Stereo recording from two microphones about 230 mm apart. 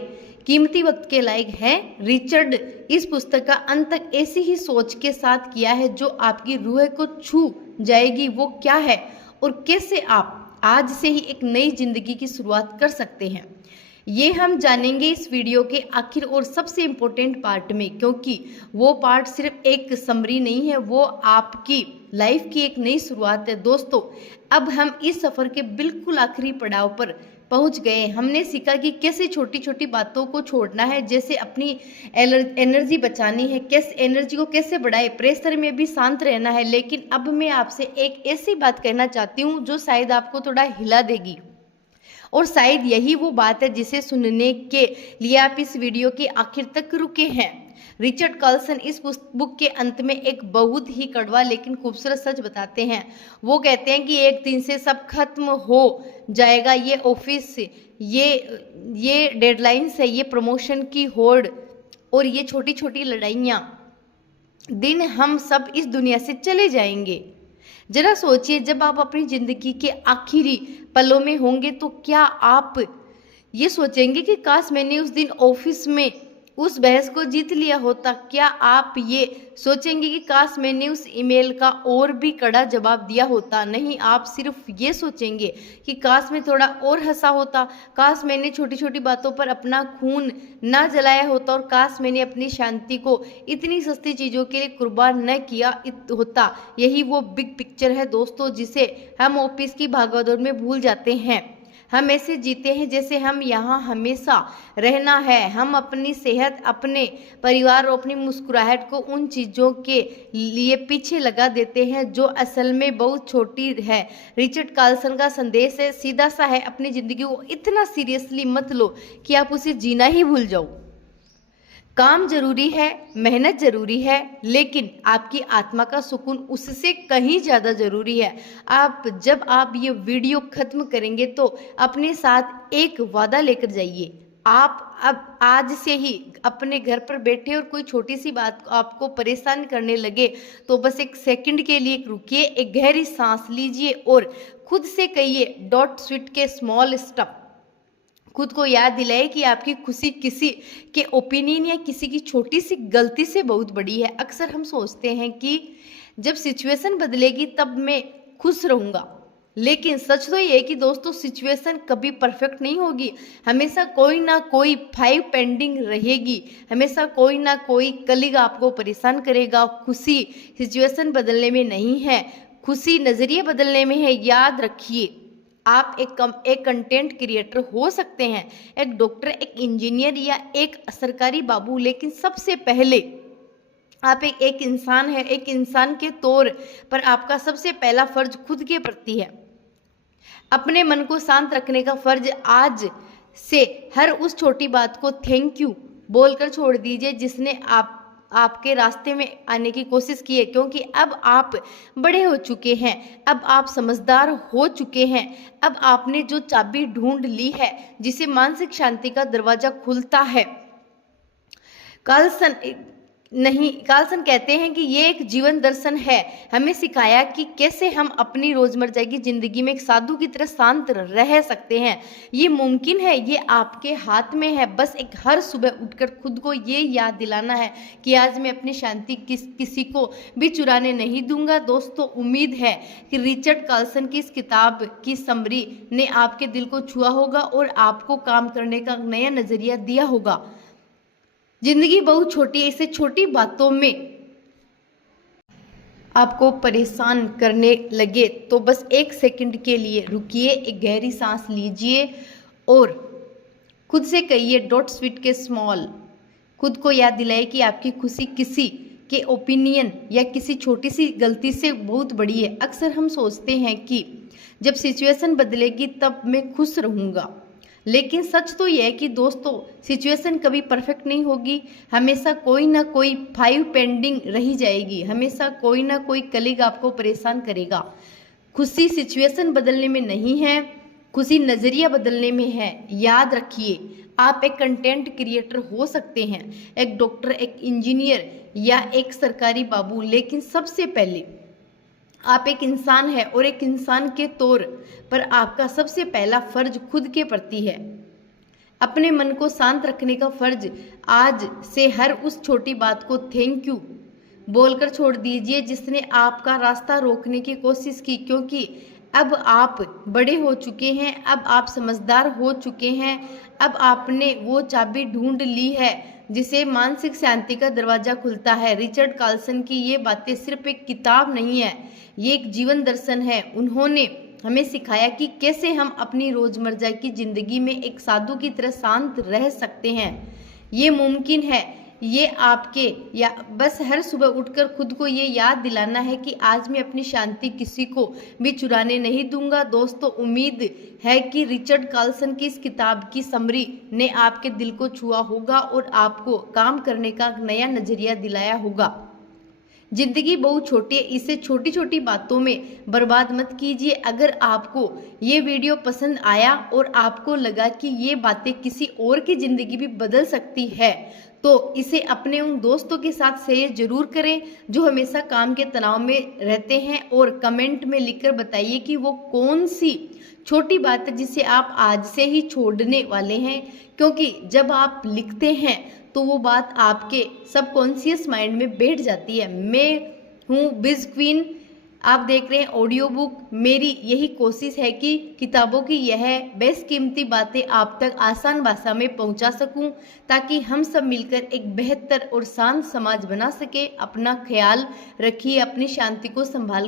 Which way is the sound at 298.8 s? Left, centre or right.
Left.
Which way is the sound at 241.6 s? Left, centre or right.
Left.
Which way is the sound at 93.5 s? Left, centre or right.
Left.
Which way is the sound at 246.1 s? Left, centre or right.
Left.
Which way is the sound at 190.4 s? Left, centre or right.
Left.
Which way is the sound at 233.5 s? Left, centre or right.
Left.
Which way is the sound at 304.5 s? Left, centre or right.
Left.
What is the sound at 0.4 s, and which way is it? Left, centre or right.
A woman's voice, left.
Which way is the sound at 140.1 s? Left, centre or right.
Left.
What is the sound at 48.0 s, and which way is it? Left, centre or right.
A woman's voice, left.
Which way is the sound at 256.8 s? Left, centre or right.
Left.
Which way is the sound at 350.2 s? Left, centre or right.
Left.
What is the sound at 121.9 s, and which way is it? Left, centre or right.
A woman's voice, left.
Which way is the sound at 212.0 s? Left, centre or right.
Left.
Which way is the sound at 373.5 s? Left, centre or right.
Left.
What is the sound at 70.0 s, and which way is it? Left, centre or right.
A woman's voice, left.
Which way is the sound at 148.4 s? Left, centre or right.
Left.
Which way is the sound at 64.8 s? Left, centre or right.
Left.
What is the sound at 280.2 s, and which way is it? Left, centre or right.
A woman's voice, left.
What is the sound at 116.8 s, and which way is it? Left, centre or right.
A woman's voice, left.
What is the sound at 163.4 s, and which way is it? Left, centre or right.
A woman's voice, left.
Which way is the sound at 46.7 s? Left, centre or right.
Left.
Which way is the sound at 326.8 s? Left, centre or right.
Left.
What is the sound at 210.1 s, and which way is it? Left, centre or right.
A woman's voice, left.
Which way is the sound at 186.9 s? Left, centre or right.
Left.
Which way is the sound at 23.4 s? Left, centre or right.
Left.